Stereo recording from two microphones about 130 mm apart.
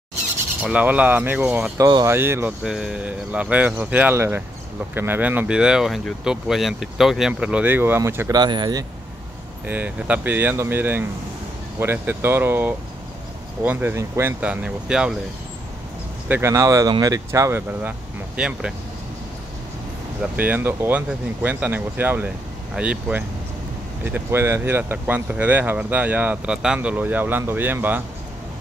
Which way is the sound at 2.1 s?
20° right (ahead or behind).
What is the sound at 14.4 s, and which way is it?
Speech, 10° right (ahead or behind).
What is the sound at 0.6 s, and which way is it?
Speech, 10° right (ahead or behind).